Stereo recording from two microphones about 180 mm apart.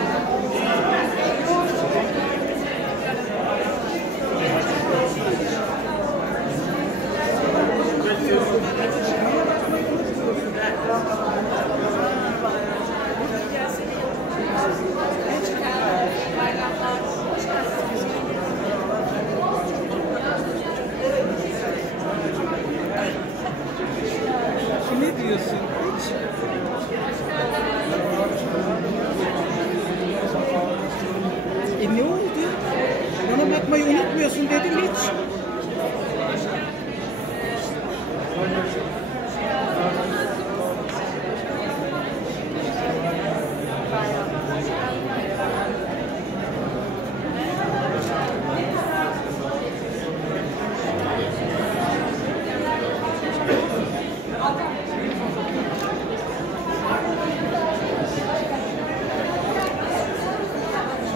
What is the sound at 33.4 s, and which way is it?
Chatter, 45° left (ahead or behind).